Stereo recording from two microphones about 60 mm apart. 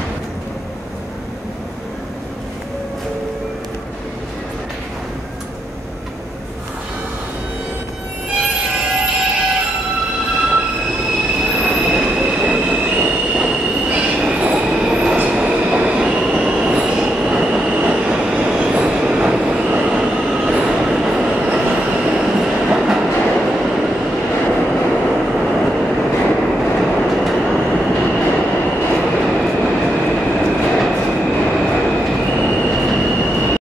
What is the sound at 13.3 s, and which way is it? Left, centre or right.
Train, centre.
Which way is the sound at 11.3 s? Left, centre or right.
Centre.